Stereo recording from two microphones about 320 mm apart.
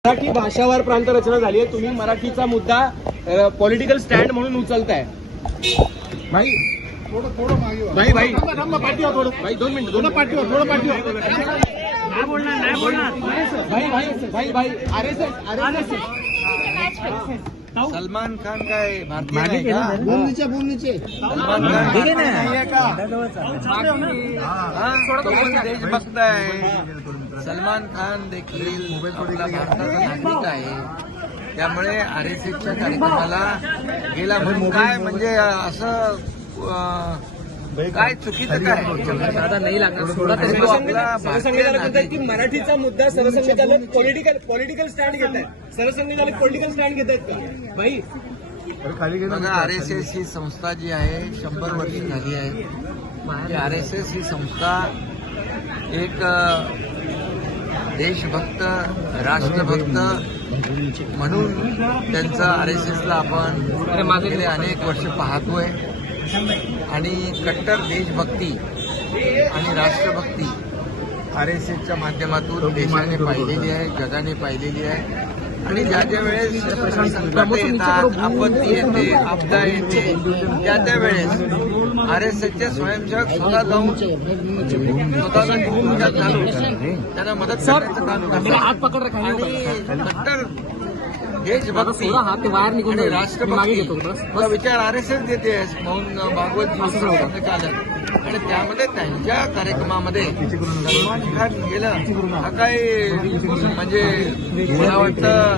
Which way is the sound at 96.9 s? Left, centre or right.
Right.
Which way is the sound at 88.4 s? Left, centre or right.
Centre.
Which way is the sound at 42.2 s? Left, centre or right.
Right.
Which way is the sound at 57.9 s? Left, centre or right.
Right.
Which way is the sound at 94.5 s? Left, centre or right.
Centre.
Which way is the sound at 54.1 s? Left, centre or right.
Centre.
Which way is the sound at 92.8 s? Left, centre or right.
Centre.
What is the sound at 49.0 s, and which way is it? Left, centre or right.
A man's voice, centre.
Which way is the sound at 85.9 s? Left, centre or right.
Centre.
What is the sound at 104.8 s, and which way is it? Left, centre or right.
Speech, centre.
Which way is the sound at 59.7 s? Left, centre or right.
Centre.